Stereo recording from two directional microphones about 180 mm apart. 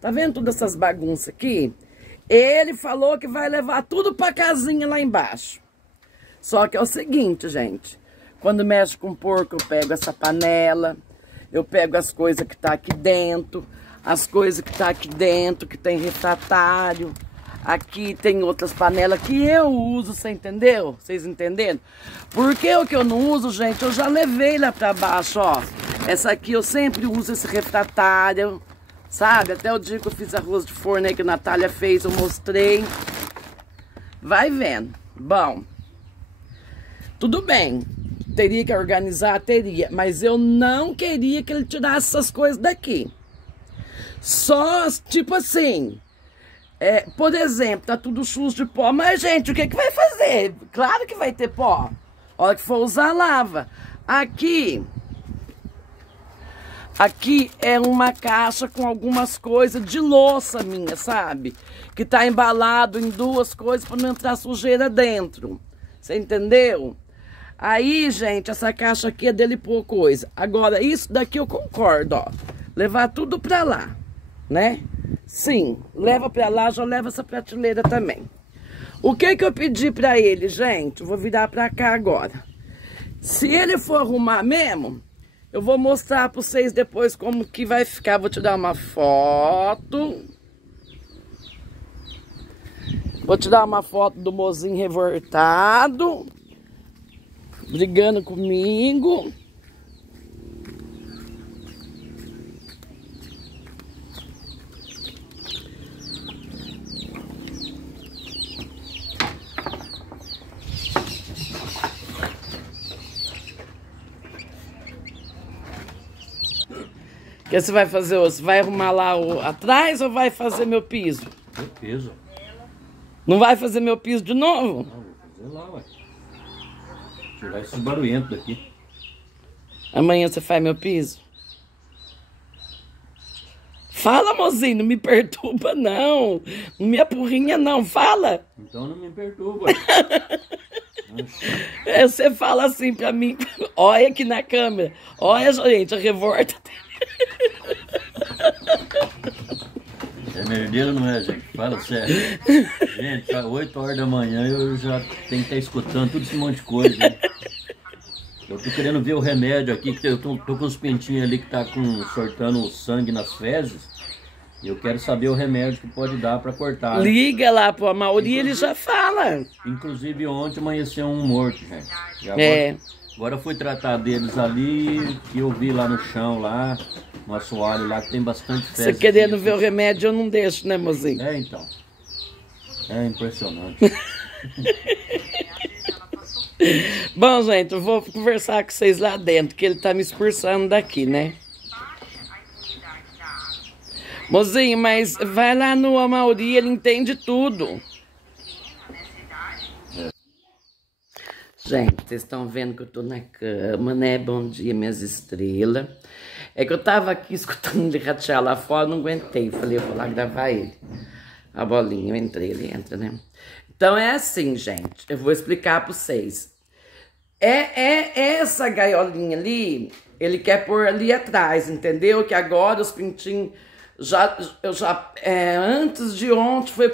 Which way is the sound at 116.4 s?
10° left (ahead or behind).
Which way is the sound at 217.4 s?
5° left (ahead or behind).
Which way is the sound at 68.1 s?
5° right (ahead or behind).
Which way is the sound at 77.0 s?
5° right (ahead or behind).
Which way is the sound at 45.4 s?
20° left (ahead or behind).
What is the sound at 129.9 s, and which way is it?
Speech, centre (ahead or behind).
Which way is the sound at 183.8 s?
Centre (ahead or behind).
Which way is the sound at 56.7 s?
10° left (ahead or behind).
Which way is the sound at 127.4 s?
10° left (ahead or behind).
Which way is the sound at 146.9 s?
5° left (ahead or behind).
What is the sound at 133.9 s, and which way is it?
Speech, centre (ahead or behind).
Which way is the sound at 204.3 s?
5° left (ahead or behind).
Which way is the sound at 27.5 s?
15° left (ahead or behind).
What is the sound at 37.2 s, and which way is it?
Speech, 20° left (ahead or behind).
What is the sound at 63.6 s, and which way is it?
Speech, 5° right (ahead or behind).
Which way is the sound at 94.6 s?
10° left (ahead or behind).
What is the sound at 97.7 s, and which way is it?
Speech, 25° left (ahead or behind).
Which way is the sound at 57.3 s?
10° left (ahead or behind).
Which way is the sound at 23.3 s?
Centre (ahead or behind).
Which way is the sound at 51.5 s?
15° left (ahead or behind).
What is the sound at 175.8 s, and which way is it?
Speech, 5° left (ahead or behind).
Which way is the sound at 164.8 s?
5° left (ahead or behind).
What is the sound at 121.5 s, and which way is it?
Speech, 10° left (ahead or behind).